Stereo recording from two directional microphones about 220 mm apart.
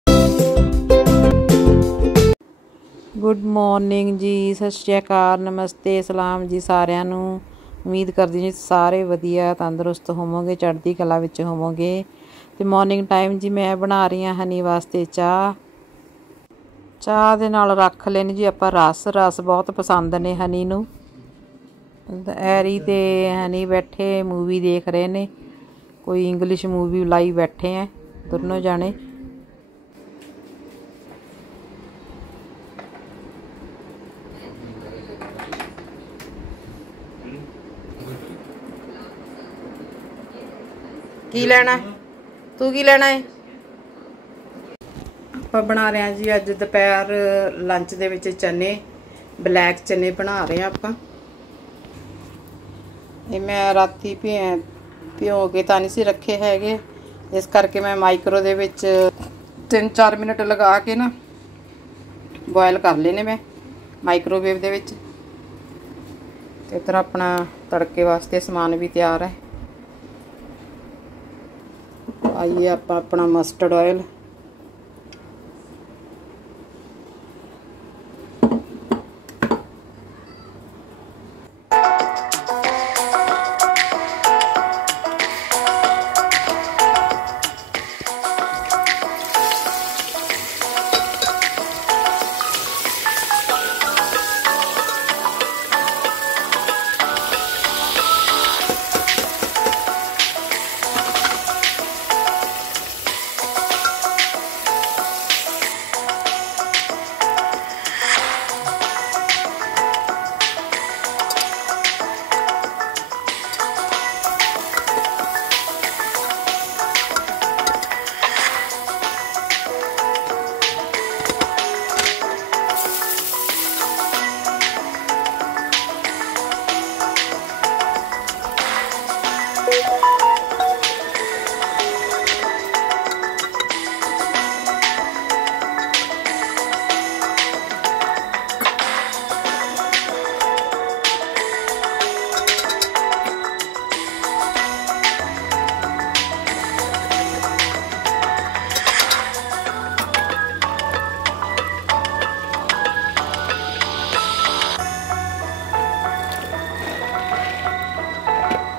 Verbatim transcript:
Good morning जी, सत श्री अकाल, नमस्ते, सलाम जी सारिਆਂ ਨੂੰ। उम्मीद करदी जी सारे वधिया तंदुरुस्त होवोगे, चढ़ती कला विच होवोगे। तो मॉर्निंग टाइम जी मैं बना रही हाँ हनी वास्ते चाह। चाह दे नाल रख लेनी जी आपां रस। रस बहुत पसंद ने हनी नूं। हैरी ते हनी बैठे मूवी देख रहे ने, कोई इंग्लिश मूवी लाई बैठे हैं दोनों जाने। की लेना है तू की लेना है? आप बना रहे हैं जी अज दोपहर लंच दे विच चने, ब्लैक चने बना रहे हैं आप। मैं राती भे भिओ के तो नहीं सी रखे हैगे, इस करके मैं माइक्रो दे विच तीन चार मिनट लगा के ना बॉयल कर लेने मैं माइक्रोवेव दे विच। इधर अपना तड़के वास्ते समान भी तैयार है। आइए आप अपना मस्टर्ड ऑयल,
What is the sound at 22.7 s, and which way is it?
Speech, 5° right (ahead or behind).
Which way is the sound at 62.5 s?
Centre (ahead or behind).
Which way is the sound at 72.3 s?
20° right (ahead or behind).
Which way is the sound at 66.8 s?
5° left (ahead or behind).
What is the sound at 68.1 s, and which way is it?
A woman's voice, 5° left (ahead or behind).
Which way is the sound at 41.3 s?
5° left (ahead or behind).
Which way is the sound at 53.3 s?
Centre (ahead or behind).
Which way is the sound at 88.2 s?
55° right (ahead or behind).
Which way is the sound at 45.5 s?
10° left (ahead or behind).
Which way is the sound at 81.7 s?
55° right (ahead or behind).